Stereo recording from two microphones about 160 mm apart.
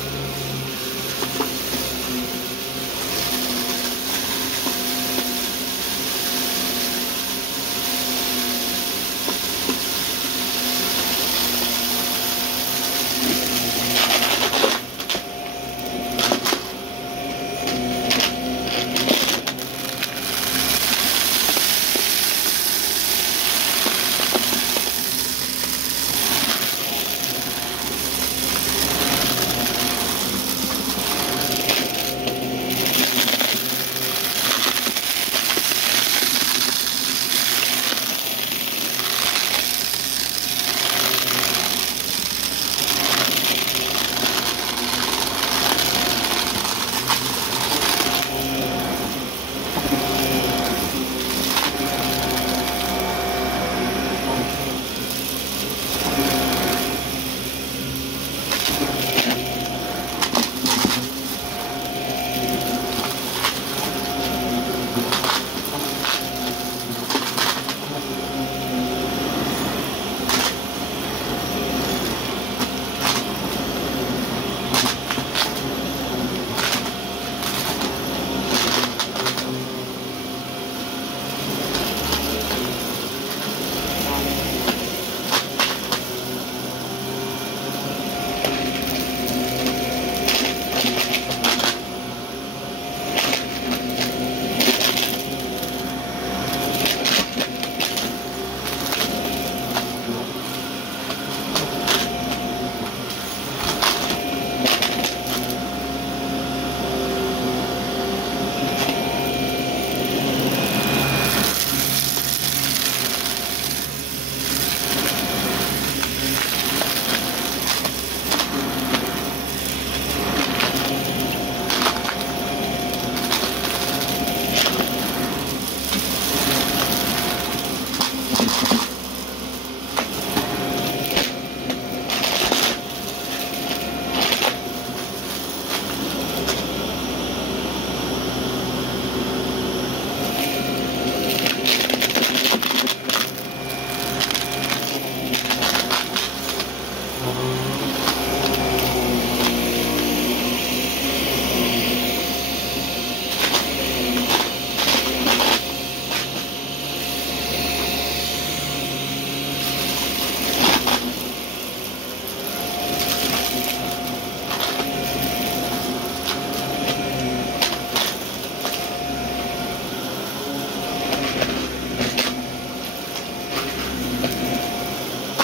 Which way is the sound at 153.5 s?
50° left (ahead or behind).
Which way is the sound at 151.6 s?
60° left (ahead or behind).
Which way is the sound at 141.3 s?
55° left (ahead or behind).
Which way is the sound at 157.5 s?
65° left (ahead or behind).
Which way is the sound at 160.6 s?
50° left (ahead or behind).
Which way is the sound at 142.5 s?
40° left (ahead or behind).